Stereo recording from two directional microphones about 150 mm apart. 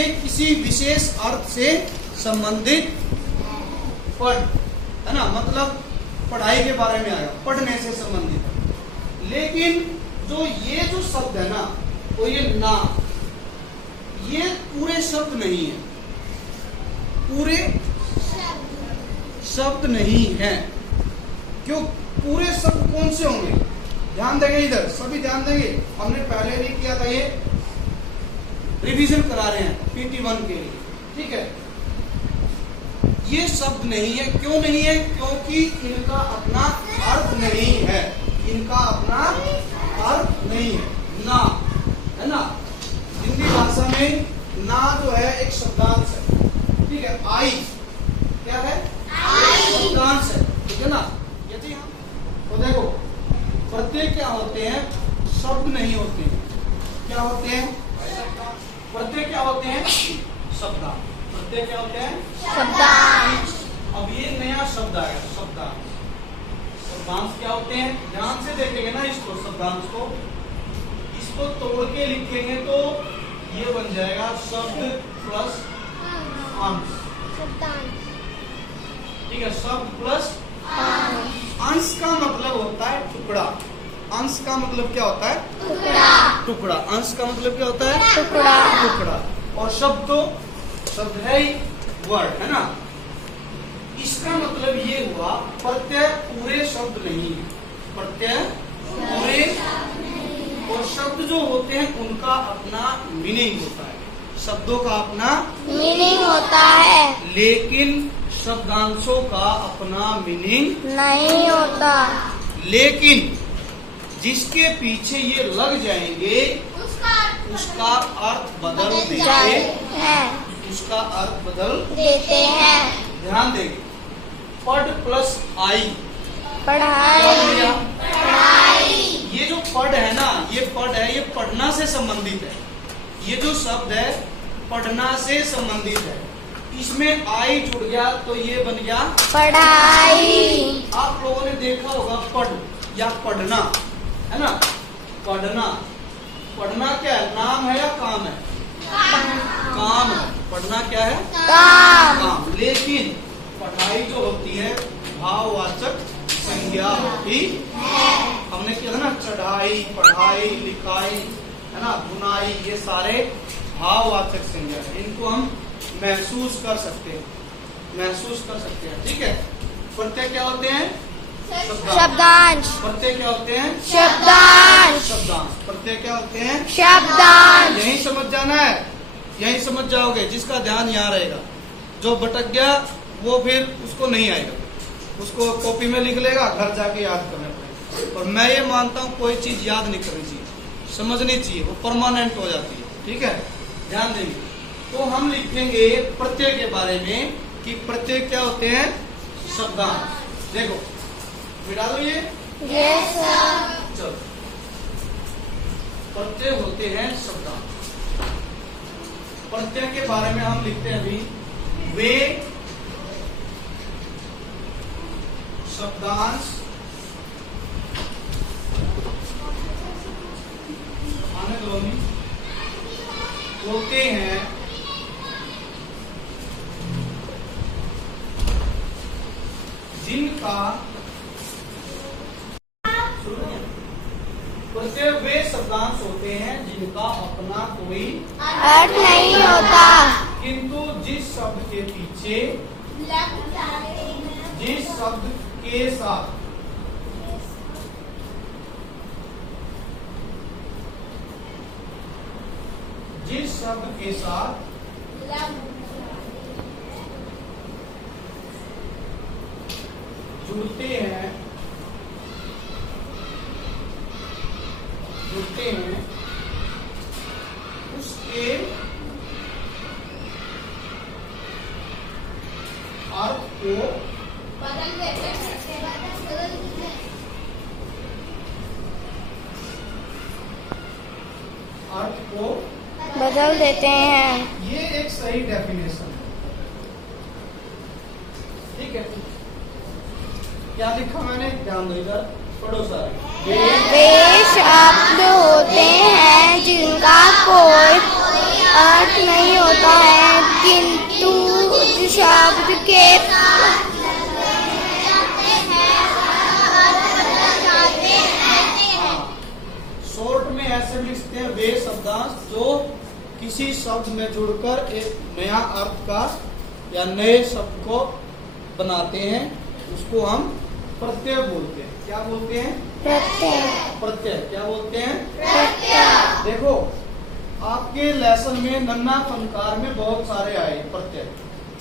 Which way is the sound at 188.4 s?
Centre (ahead or behind).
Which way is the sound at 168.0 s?
10° right (ahead or behind).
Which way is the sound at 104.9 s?
5° right (ahead or behind).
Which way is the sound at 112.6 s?
Centre (ahead or behind).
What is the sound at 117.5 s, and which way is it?
A man's voice, centre (ahead or behind).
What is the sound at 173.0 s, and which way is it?
Speech, 15° right (ahead or behind).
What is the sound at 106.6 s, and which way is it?
A woman's voice, 20° right (ahead or behind).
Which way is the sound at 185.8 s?
5° right (ahead or behind).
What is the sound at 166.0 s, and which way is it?
Speech, 10° right (ahead or behind).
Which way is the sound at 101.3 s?
10° right (ahead or behind).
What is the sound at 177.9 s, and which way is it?
Speech, 10° right (ahead or behind).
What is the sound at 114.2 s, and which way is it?
A woman's voice, 10° right (ahead or behind).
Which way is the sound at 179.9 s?
Centre (ahead or behind).